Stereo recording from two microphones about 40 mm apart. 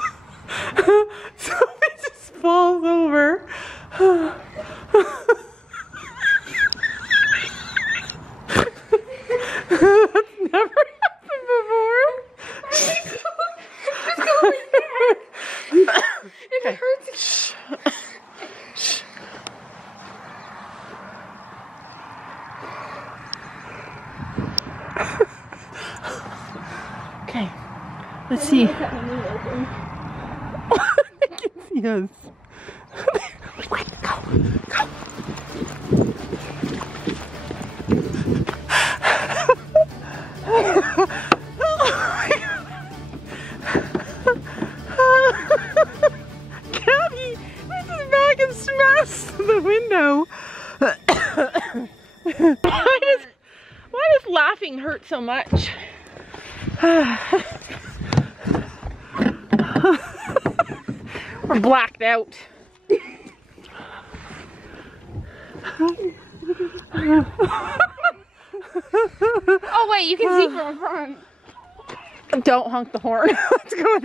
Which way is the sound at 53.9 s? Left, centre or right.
Centre.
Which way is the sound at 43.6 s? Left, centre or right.
Left.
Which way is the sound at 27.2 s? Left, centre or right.
Centre.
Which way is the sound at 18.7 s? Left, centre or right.
Left.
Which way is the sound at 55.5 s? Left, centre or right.
Right.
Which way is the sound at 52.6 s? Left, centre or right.
Centre.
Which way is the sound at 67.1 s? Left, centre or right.
Right.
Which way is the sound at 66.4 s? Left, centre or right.
Left.